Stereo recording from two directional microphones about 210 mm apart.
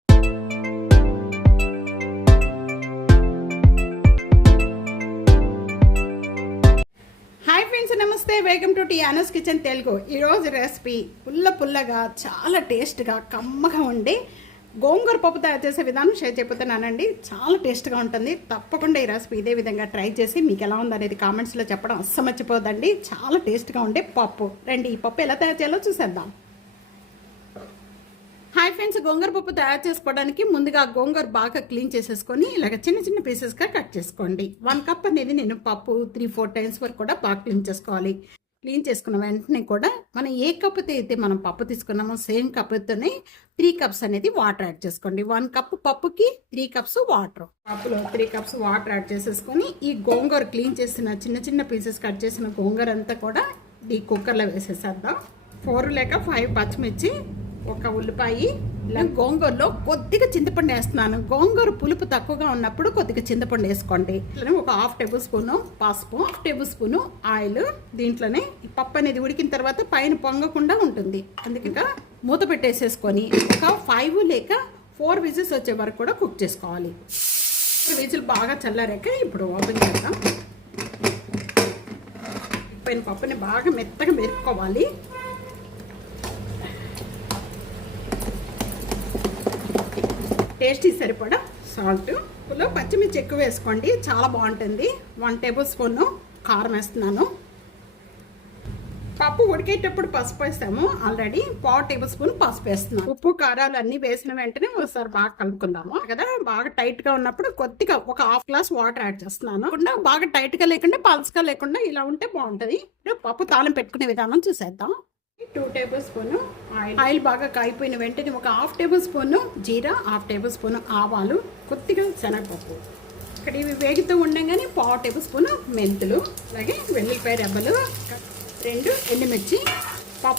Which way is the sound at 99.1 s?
50° left (ahead or behind).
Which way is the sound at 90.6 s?
45° left (ahead or behind).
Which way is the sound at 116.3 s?
45° left (ahead or behind).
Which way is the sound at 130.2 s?
55° left (ahead or behind).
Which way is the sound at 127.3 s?
50° left (ahead or behind).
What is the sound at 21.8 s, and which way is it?
A woman's voice, 35° left (ahead or behind).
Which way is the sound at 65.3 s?
50° left (ahead or behind).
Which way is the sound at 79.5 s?
5° right (ahead or behind).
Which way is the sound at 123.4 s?
55° left (ahead or behind).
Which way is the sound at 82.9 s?
45° left (ahead or behind).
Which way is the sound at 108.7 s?
50° left (ahead or behind).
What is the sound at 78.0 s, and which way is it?
A woman's voice, 50° left (ahead or behind).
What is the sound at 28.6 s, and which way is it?
A woman's voice, 50° left (ahead or behind).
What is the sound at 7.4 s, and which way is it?
A woman's voice, 40° left (ahead or behind).